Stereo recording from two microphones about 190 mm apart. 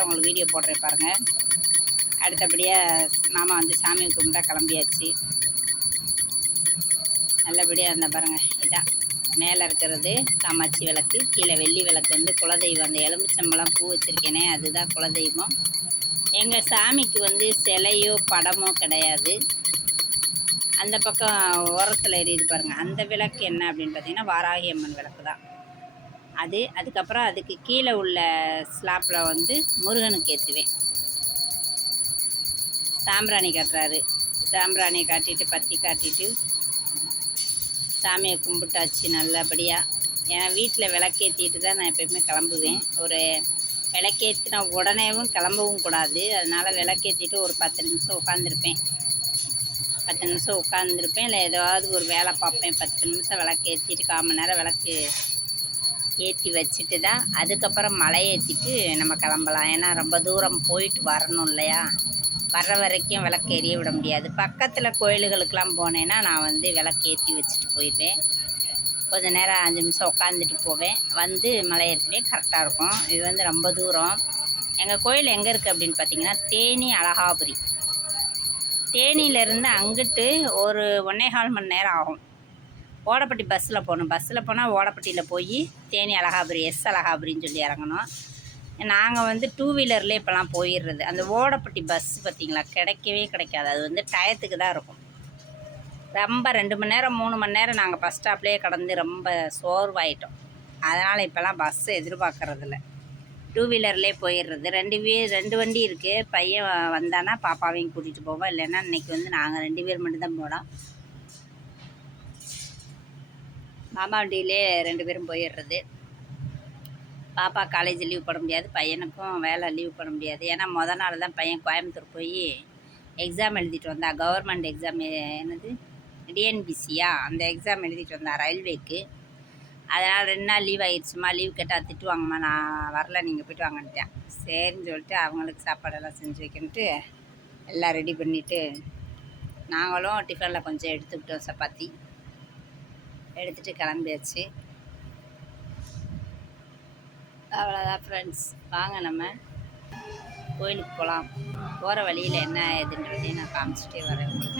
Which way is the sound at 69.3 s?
15° right (ahead or behind).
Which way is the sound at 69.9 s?
Centre (ahead or behind).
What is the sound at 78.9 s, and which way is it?
Speech, 15° right (ahead or behind).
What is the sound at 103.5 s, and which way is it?
Speech, 10° left (ahead or behind).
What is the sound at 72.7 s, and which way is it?
Speech, centre (ahead or behind).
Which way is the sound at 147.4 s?
10° right (ahead or behind).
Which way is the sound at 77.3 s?
Centre (ahead or behind).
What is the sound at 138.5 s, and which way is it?
Speech, 10° left (ahead or behind).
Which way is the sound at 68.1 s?
Centre (ahead or behind).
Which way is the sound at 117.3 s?
Centre (ahead or behind).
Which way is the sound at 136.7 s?
10° right (ahead or behind).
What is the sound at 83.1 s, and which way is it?
Speech, 10° right (ahead or behind).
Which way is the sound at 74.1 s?
Centre (ahead or behind).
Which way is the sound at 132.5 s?
5° left (ahead or behind).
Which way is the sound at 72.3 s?
20° right (ahead or behind).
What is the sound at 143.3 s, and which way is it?
Speech, 5° right (ahead or behind).